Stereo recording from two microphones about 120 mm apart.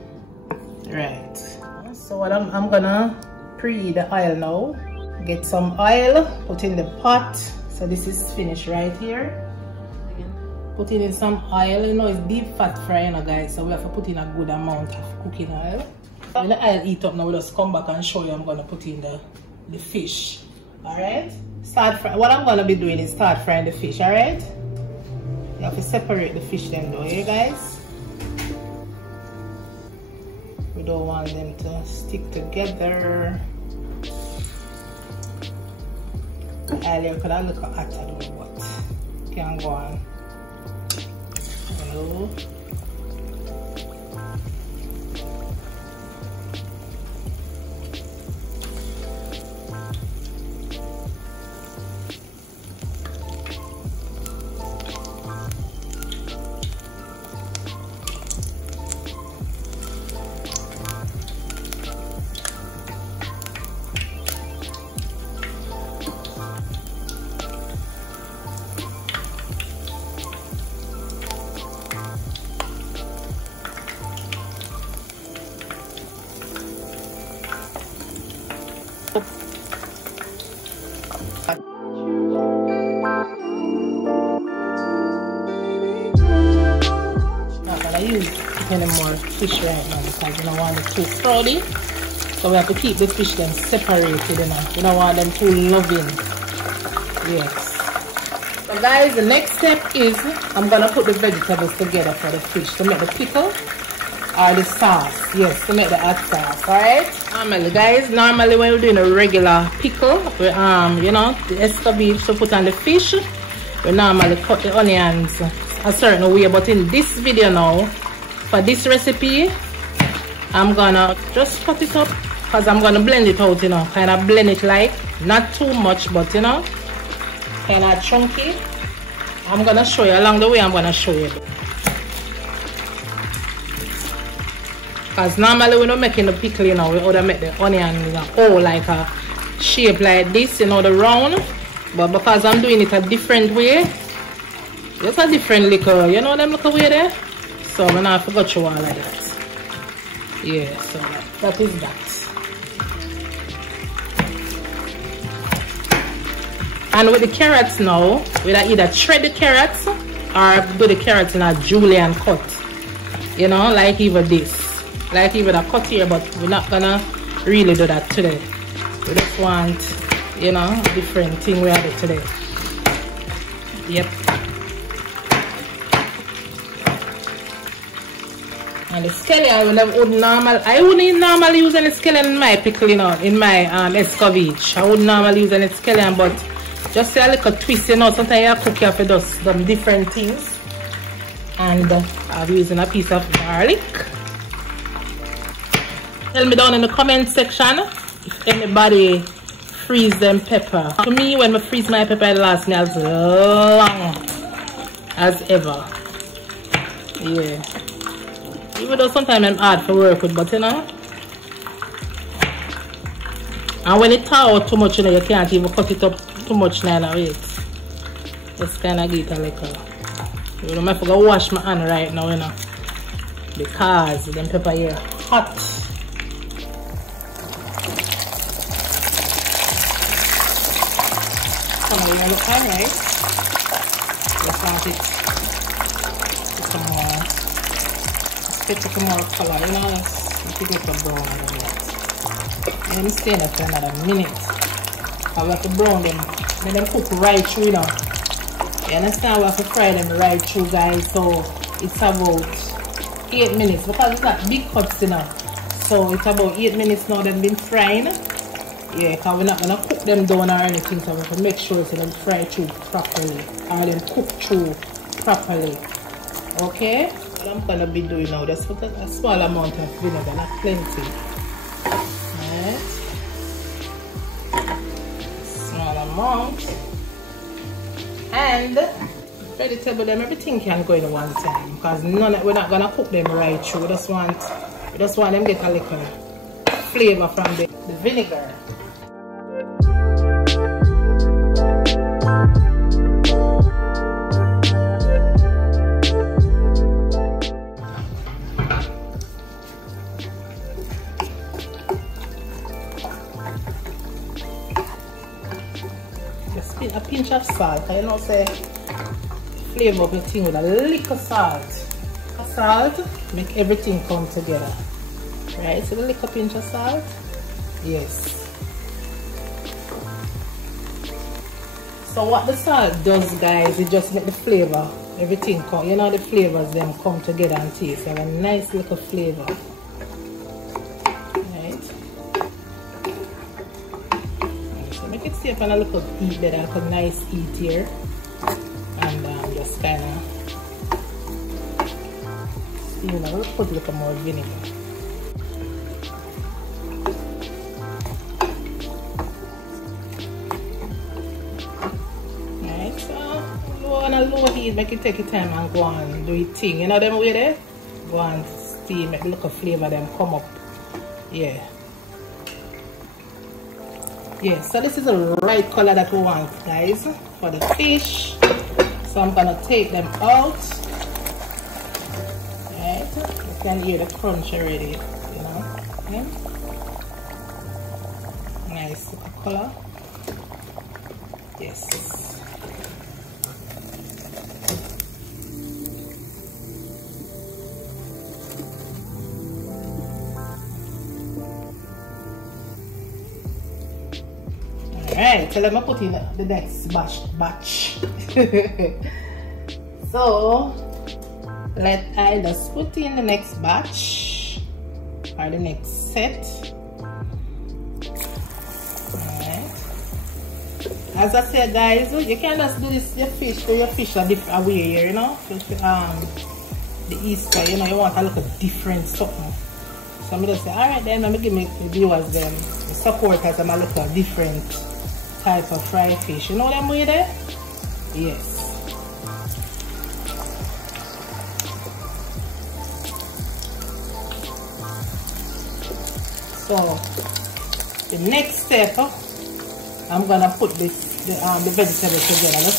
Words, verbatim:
Right. So what I'm, I'm gonna preheat the oil now. Get some oil, put in the pot. So this is finished right here. Put in some oil. You know it's deep fat fry, you know, guys. So we have to put in a good amount of cooking oil. When the oil heat up now, we'll just come back and show you I'm gonna put in the the fish. Alright? Start fry. What I'm gonna be doing is start frying the fish, alright? You have to separate the fish them though, you guys. We don't want them to stick together. Earlier could I look at it though, but can't go on. Hello. Use any more fish right now because we don't want it too crowded, so we have to keep the fish then separated, you know. We don't want them too loving. Yes. So guys, the next step is I'm gonna put the vegetables together for the fish to make the pickle or the sauce. Yes, to make the hot sauce. Alright. Normally guys, normally when we're doing a regular pickle, we um you know the escabeche to put on the fish, we normally cut the onions a certain way, but in this video now, for this recipe, I'm gonna just cut it up because I'm gonna blend it out, you know, kind of blend it like not too much, but you know, kind of chunky. I'm gonna show you along the way. I'm gonna show you because normally we're not making the pickle, you know, we ought to make the onion, you know, oh, like a shape like this, you know, the round, but because I'm doing it a different way. Just a different liquor, you know them little way there? So I'm not forgot you all like that. Yeah, so that is that. And with the carrots now, we either shred the carrots or do the carrots in a julienne cut. You know, like even this. Like even a cut here, but we're not gonna really do that today. We just want, you know, different thing we have today. Yep. And the scallion, we never would normal. I wouldn't normally use any scallion in my pickle, you know, in my um, escabeche. I wouldn't normally use any scallion, but just a little twist, you know. Sometimes you cook, you have to do some different things. And uh, I'm using a piece of garlic. Tell me down in the comment section if anybody freeze them pepper. For me, when I freeze my pepper, it lasts me as long as ever. Yeah. Even though sometimes I'm hard to work with, but you know. And when it thaw out too much, you know, you can't even cut it up too much now. Wait. Just kind of get a little. You know, I have to go wash my hand right now, you know. Because the pepper here hot. Sama lima lupa guys, basta natin ito mo aspetta che molto la io ti dico brown and I'm staying for another minute. I have to brown them, let them cook right through, you know. You understand? We have to fry them right through, guys. So it's about eight minutes because it's not big cuts, you know. So it's about eight minutes now they've been frying. Yeah, because we're not gonna cook them down or anything, so we have to make sure so them fry through properly or them cook through properly. Okay? What I'm gonna be doing now, just put a small amount of vinegar, not plenty. Alright. Small amount. And vegetable them, everything can go in one time because none of, we're not gonna cook them right through. We just want we just want them get a little flavor from the, the vinegar. A pinch of salt, I know say flavor of the thing with a little salt. A salt make everything come together. Right? So the little pinch of salt. Yes. So what the salt does, guys, it just make the flavor, everything come, you know, the flavors them come together and taste. You have a nice little flavor. See if I look up heat that I have a nice heat here, and um, just kind of see, you know, put a little more vinegar. Right, so low on a low heat, make it take your time and go on do your thing. You know them way there? Go on steam, make the little flavor them come up. Yeah. Yeah, so this is the right color that we want, guys, for the fish. So I'm gonna take them out. Right, you can hear the crunch already, you know. Okay. Nice little color. Yes. Alright, so let me put in the next batch. batch. So, let I just put in the next batch or the next set. Alright. As I said, guys, you can just do this your fish for your fish a different way here, you know. Um, the Easter, you know, you want a little different something. So I'm just say, alright then, let me give me the viewers them the supporters them a little different type of fried fish. You know them way there? Yes. So the next step, I'm gonna put this the, um, the vegetable together. Let's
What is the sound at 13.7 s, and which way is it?
Speech, 40° right (ahead or behind).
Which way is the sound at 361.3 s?
60° left (ahead or behind).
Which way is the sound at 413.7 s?
35° left (ahead or behind).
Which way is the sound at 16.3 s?
65° right (ahead or behind).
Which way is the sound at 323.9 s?
40° left (ahead or behind).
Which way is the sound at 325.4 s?
55° left (ahead or behind).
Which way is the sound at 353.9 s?
55° left (ahead or behind).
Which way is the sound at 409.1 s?
Centre (ahead or behind).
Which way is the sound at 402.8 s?
50° left (ahead or behind).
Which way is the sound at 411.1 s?
70° left (ahead or behind).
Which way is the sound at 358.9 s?
55° left (ahead or behind).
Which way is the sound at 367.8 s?
55° left (ahead or behind).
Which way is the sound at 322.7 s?
55° left (ahead or behind).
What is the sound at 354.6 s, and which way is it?
Speech, 55° left (ahead or behind).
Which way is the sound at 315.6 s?
50° left (ahead or behind).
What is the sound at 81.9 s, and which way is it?
Music, centre (ahead or behind).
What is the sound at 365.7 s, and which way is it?
A woman's voice, 60° left (ahead or behind).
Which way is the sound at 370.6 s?
Centre (ahead or behind).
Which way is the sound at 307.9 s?
30° left (ahead or behind).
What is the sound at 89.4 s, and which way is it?
Speech, 55° right (ahead or behind).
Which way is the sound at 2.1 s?
20° left (ahead or behind).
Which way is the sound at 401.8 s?
90° left.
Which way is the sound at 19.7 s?
60° right (ahead or behind).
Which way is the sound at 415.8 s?
65° left (ahead or behind).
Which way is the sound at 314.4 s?
35° left (ahead or behind).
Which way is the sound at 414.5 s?
90° left.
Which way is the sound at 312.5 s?
30° left (ahead or behind).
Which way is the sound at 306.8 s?
60° left (ahead or behind).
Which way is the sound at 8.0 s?
20° left (ahead or behind).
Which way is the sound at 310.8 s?
Centre (ahead or behind).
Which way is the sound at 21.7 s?
70° right (ahead or behind).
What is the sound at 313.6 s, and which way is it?
Speech, 40° left (ahead or behind).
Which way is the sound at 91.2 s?
60° right (ahead or behind).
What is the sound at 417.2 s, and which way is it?
Speech, 65° left (ahead or behind).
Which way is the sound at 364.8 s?
35° left (ahead or behind).